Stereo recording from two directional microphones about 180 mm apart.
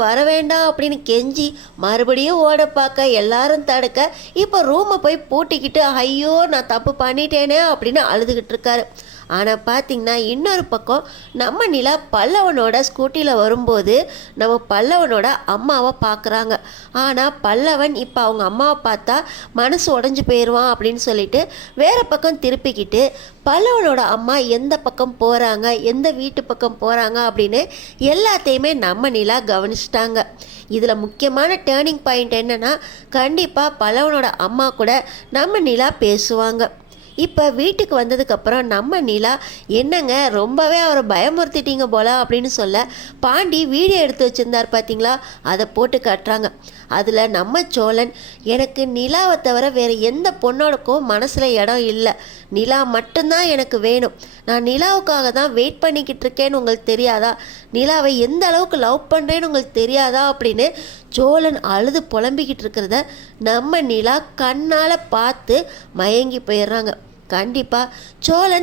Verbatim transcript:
வர வேண்டாம் அப்படின்னு கெஞ்சி மறுபடியும் ஓட பார்க்க எல்லாரும் தடுக்க இப்போ ரூமை போய் பூட்டிக்கிட்டு ஐயோ நான் தப்பு பண்ணிட்டேனே அப்படின்னு அழுதுகிட்டு இருக்காரு. ஆனால் பார்த்திங்கன்னா இன்னொரு பக்கம் நம்ம நிலா பல்லவனோட ஸ்கூட்டியில் வரும்போது நம்ம பல்லவனோட அம்மாவை பார்க்குறாங்க. ஆனால் பல்லவன் இப்போ அவங்க அம்மாவை பார்த்தா மனசு உடஞ்சி போயிடுவான் அப்படின்னு சொல்லிட்டு வேறு பக்கம் திருப்பிக்கிட்டு பல்லவனோட அம்மா எந்த பக்கம் போகிறாங்க, எந்த வீட்டு பக்கம் போகிறாங்க அப்படின்னு எல்லாத்தையுமே நம்ம நிலா கவனிச்சிட்டாங்க. இதில் முக்கியமான டேர்னிங் பாயிண்ட் என்னென்னா கண்டிப்பாக பல்லவனோட அம்மா கூட நம்ம நிலா பேசுவாங்க. இப்போ வீட்டுக்கு வந்ததுக்கப்புறம் நம்ம நிலா என்னங்க ரொம்பவே அவரை பயமுறுத்திட்டீங்க போல அப்படின்னு சொல்ல பாண்டி வீடியோ எடுத்து வச்சுருந்தார் பார்த்தீங்களா, அதை போட்டு காட்டுறாங்க. அதில் நம்ம சோழன் எனக்கு நிலாவை தவிர வேறு எந்த பொண்ணோடக்கும் மனசில் இடம் இல்லை, நிலா மட்டும்தான் எனக்கு வேணும், நான் நிலாவுக்காக தான் வெயிட் பண்ணிக்கிட்டு இருக்கேன்னு உங்களுக்கு தெரியாதா, நிலாவை எந்த அளவுக்கு லவ் பண்ணுறேன்னு உங்களுக்கு தெரியாதா அப்படின்னு சோழன் அழுது புலம்பிக்கிட்டு இருக்கிறத நம்ம நிலா கண்ணால் பார்த்து மயங்கி போயிடுறாங்க. கண்டிப்பாக சோழன்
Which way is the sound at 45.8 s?
45° right (ahead or behind).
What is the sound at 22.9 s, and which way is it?
A woman's voice, 40° right (ahead or behind).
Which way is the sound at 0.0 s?
40° right (ahead or behind).